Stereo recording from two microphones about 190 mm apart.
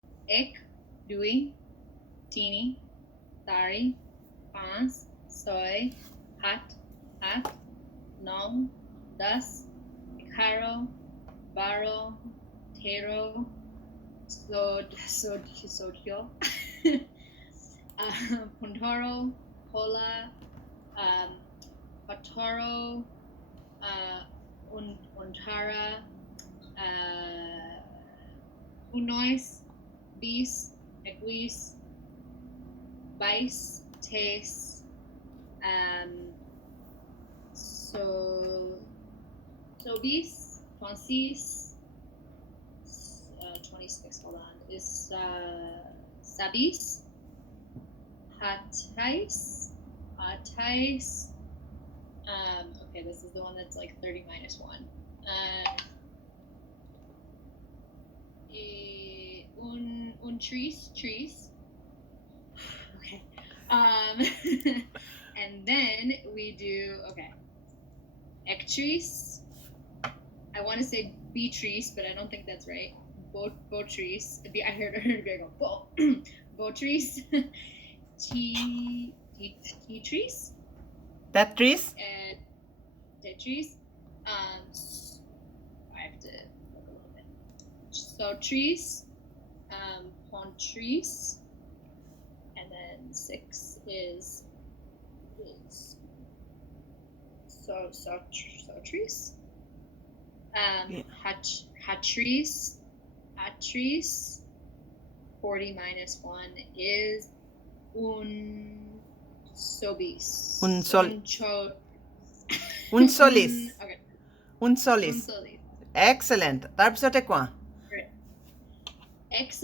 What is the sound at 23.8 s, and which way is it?
Honk, 60° left (ahead or behind).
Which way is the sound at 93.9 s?
55° left (ahead or behind).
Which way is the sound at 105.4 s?
55° left (ahead or behind).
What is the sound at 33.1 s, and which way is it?
A woman's voice, 60° left (ahead or behind).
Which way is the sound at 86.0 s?
65° left (ahead or behind).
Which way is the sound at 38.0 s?
60° left (ahead or behind).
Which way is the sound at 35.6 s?
60° left (ahead or behind).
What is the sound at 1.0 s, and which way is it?
A woman's voice, 60° left (ahead or behind).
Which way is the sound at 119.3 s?
60° left (ahead or behind).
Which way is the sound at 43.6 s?
60° left (ahead or behind).